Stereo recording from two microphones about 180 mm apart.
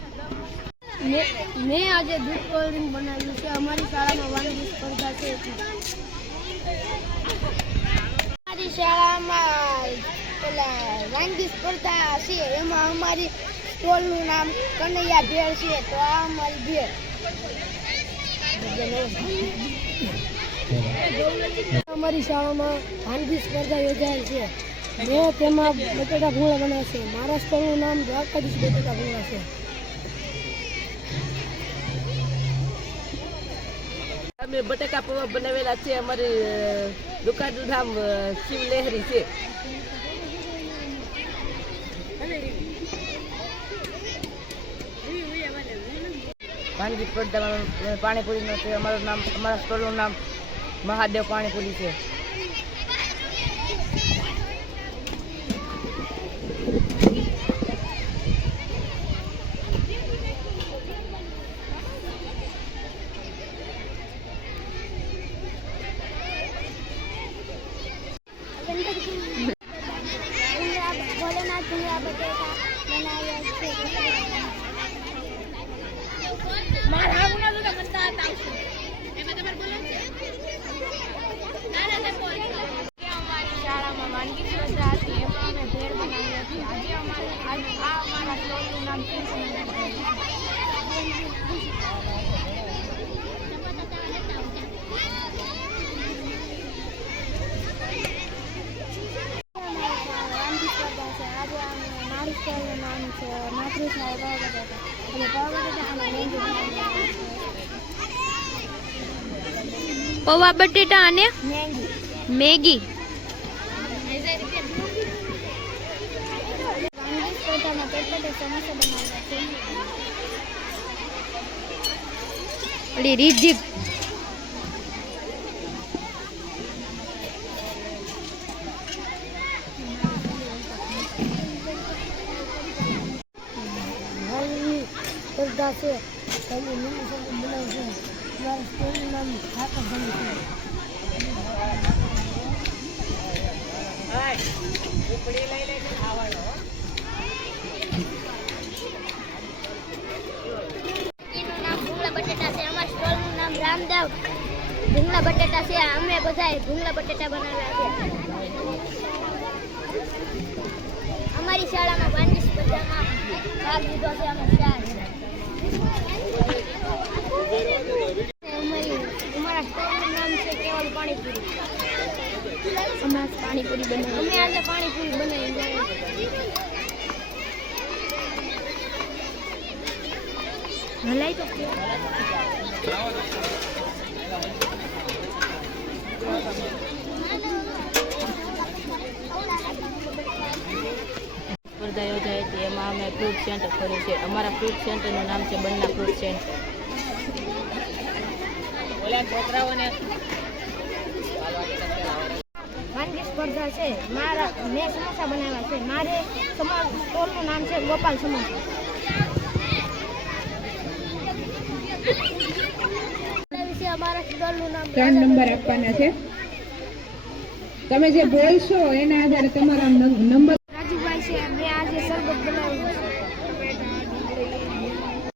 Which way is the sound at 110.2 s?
Centre (ahead or behind).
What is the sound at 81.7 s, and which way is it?
Chatter, 75° right (ahead or behind).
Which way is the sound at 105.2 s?
25° right (ahead or behind).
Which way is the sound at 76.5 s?
80° right.